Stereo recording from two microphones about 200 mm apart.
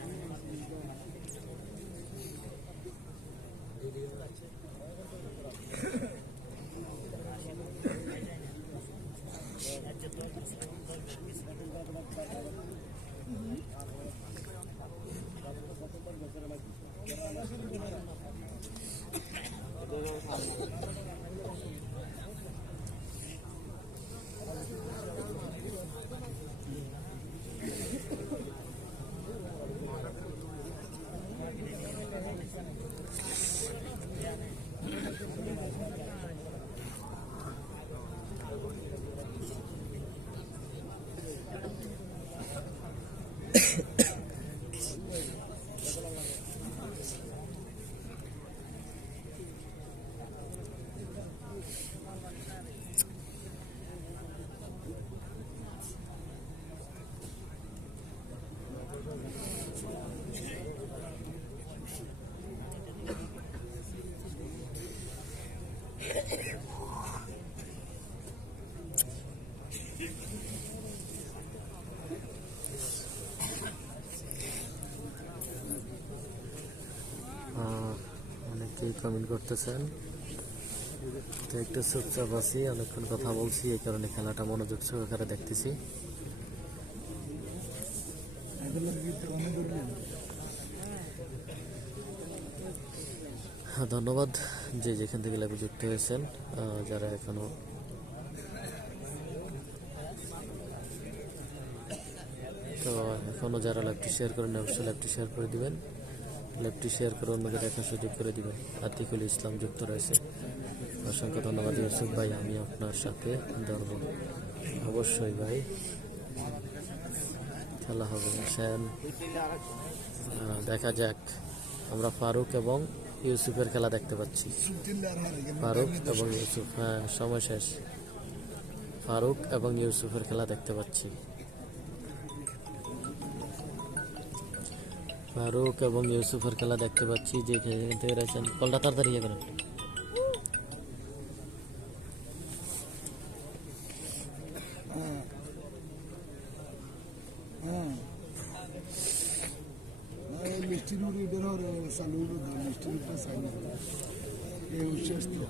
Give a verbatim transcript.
অনেকেই কমেন্ট করতেছেন, তো একটু চুপচাপ আছি, অনেকক্ষণ কথা বলছি, এই কারণে খেলাটা মনোযোগ সহকারে দেখতেছি। ধন্যবাদ যে যেখান থেকে লাইভে যুক্ত হয়েছেন, যারা এখনো তো এখনো যারা লাইভটি শেয়ার করেন অবশ্যই লাইভটি শেয়ার করে দিবেন, লাইভটি শেয়ার করে অন্যকে দেখার সুযোগ করে দিবেন। আতিকুল ইসলাম যুক্ত রয়েছে, অসংখ্য ধন্যবাদ ইউসুফ ভাই, আমি আপনার সাথে ধরব অবশ্যই ভাই, খেলা হবে দেখা যাক। আমরা ফারুক এবং ইউসুফের খেলা দেখতে পাচ্ছি, ফারুক এবং ইউসুফ, হ্যাঁ সময় শেষ, ফারুক এবং ইউসুফের খেলা দেখতে পাচ্ছি, ফারুক এবং ইউসুফের খেলা দেখতে পাচ্ছি। যে থেকে রয়েছেন কলটা তাড়াতাড়ি ইয়ে করেন। মিষ্টির বের মিষ্টির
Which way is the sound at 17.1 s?
35° left (ahead or behind).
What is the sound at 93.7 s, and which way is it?
Speech, 20° right (ahead or behind).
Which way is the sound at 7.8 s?
60° right (ahead or behind).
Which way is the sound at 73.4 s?
45° left (ahead or behind).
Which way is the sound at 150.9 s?
35° right (ahead or behind).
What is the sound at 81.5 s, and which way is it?
Speech, 15° right (ahead or behind).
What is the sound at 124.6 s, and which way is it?
Speech, 45° right (ahead or behind).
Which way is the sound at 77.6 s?
15° right (ahead or behind).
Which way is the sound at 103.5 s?
20° right (ahead or behind).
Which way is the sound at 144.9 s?
35° right (ahead or behind).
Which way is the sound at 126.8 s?
25° right (ahead or behind).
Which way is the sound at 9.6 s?
Centre (ahead or behind).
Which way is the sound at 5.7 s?
55° right (ahead or behind).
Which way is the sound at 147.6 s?
35° right (ahead or behind).